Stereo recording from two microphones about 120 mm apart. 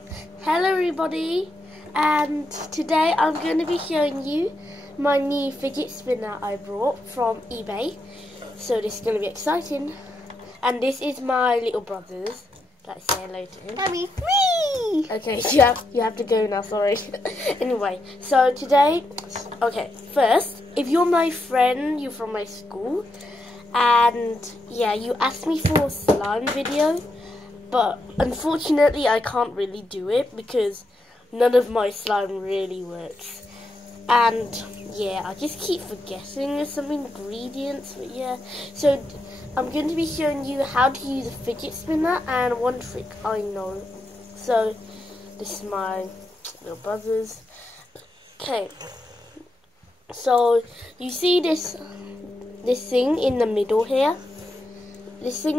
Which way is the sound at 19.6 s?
Centre (ahead or behind).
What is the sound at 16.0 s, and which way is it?
A woman's voice, 35° left (ahead or behind).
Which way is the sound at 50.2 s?
5° right (ahead or behind).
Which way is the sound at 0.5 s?
5° right (ahead or behind).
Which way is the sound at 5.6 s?
20° right (ahead or behind).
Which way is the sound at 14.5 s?
35° left (ahead or behind).